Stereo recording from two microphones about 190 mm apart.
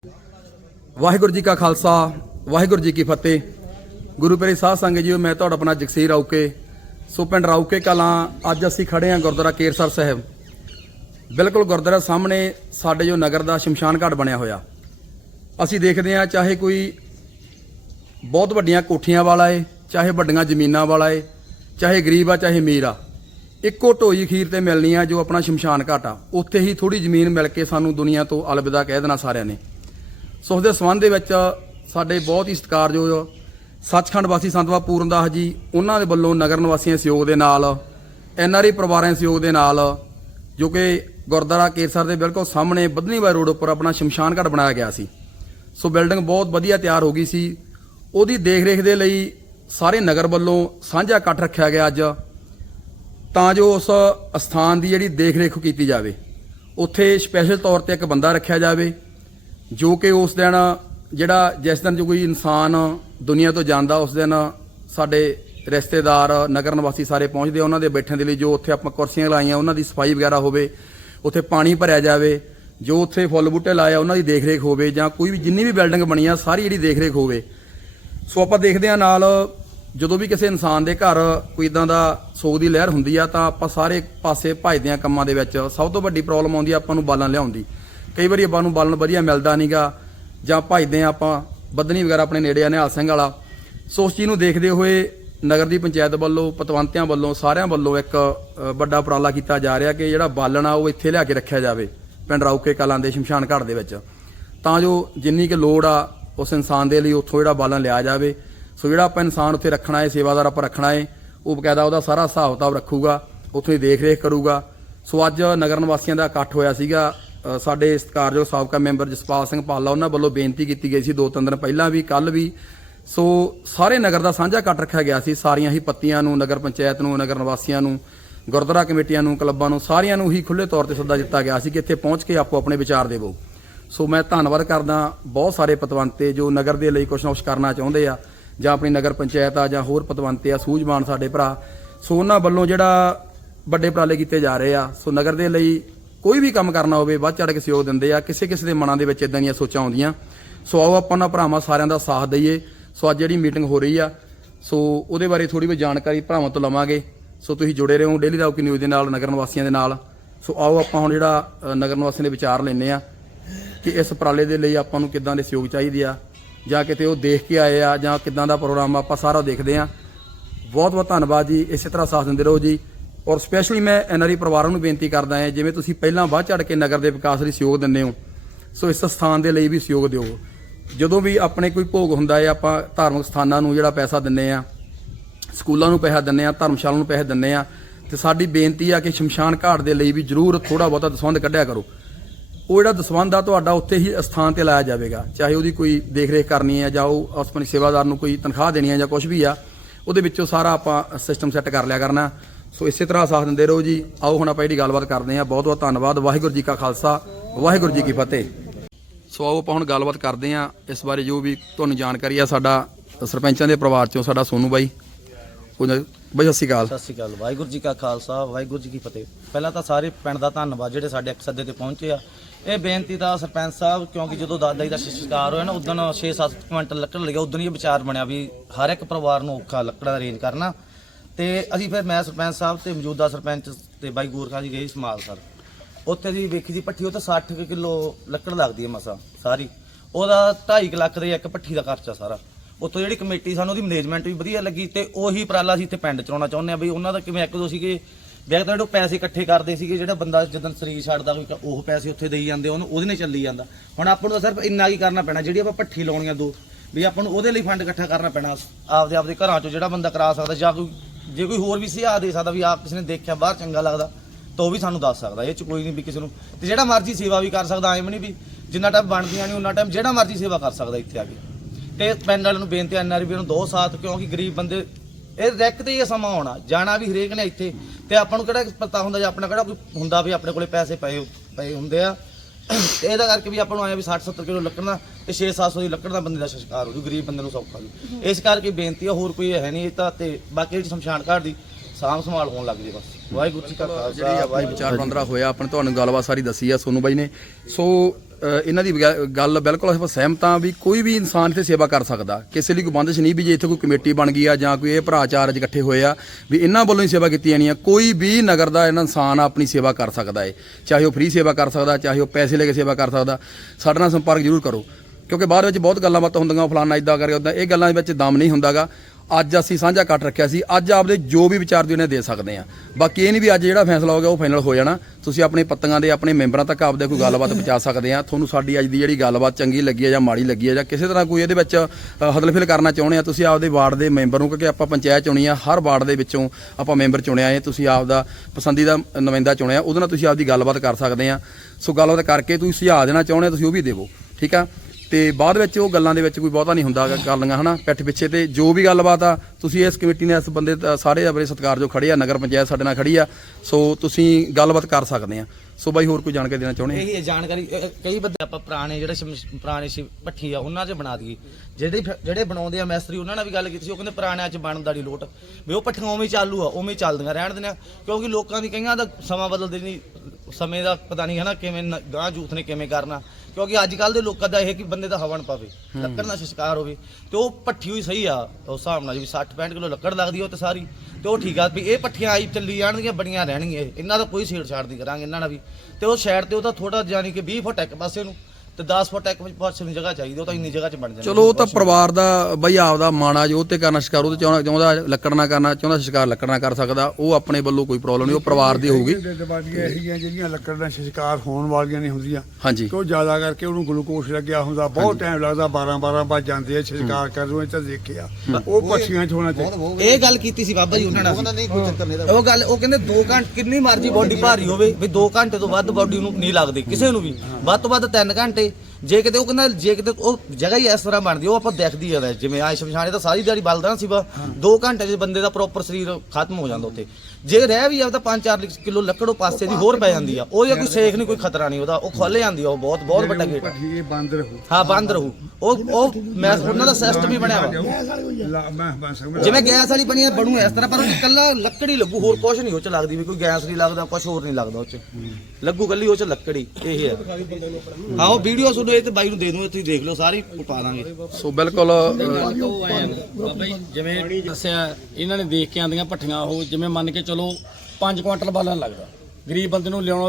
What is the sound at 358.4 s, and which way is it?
A man's voice, centre (ahead or behind).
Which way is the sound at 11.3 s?
10° right (ahead or behind).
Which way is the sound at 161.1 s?
10° right (ahead or behind).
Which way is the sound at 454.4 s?
5° right (ahead or behind).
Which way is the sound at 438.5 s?
70° left (ahead or behind).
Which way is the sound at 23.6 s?
5° right (ahead or behind).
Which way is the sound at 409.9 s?
35° right (ahead or behind).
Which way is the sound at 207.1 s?
10° right (ahead or behind).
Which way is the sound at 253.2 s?
65° right (ahead or behind).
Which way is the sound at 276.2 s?
Centre (ahead or behind).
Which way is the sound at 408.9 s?
Centre (ahead or behind).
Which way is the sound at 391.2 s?
5° right (ahead or behind).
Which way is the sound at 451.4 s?
Centre (ahead or behind).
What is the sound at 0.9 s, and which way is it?
A man's voice, 10° right (ahead or behind).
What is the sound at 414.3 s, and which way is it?
A man's voice, 10° right (ahead or behind).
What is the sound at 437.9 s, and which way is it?
Speech, 40° left (ahead or behind).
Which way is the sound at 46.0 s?
5° right (ahead or behind).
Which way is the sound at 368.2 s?
Centre (ahead or behind).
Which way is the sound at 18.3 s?
5° right (ahead or behind).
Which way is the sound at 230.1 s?
Centre (ahead or behind).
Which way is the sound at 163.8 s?
10° right (ahead or behind).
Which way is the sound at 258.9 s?
15° right (ahead or behind).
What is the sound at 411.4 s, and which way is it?
Speech, 5° right (ahead or behind).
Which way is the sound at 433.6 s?
90° left.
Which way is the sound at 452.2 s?
55° right (ahead or behind).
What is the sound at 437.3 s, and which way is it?
A man's voice, 10° right (ahead or behind).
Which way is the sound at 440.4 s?
50° right (ahead or behind).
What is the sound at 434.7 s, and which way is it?
A man's voice, 5° right (ahead or behind).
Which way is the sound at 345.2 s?
10° right (ahead or behind).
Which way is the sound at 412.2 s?
60° right (ahead or behind).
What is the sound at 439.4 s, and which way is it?
A man's voice, 10° right (ahead or behind).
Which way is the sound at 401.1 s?
5° left (ahead or behind).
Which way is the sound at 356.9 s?
40° right (ahead or behind).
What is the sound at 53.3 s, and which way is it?
A man's voice, 5° right (ahead or behind).